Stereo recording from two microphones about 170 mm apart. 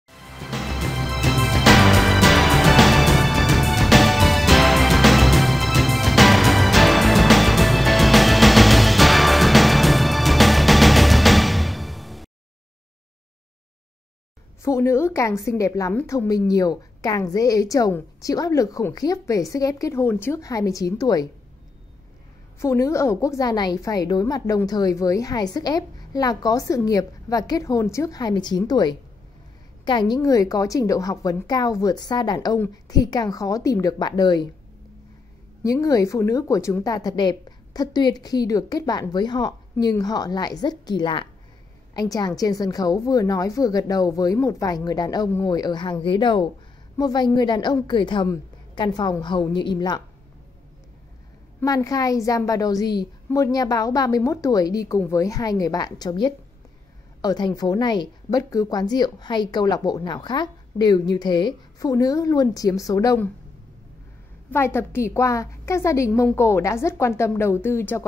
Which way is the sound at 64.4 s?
15° left (ahead or behind).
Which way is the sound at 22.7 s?
15° left (ahead or behind).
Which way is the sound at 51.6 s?
20° left (ahead or behind).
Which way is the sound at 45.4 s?
25° left (ahead or behind).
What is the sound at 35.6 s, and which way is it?
A woman's voice, 20° left (ahead or behind).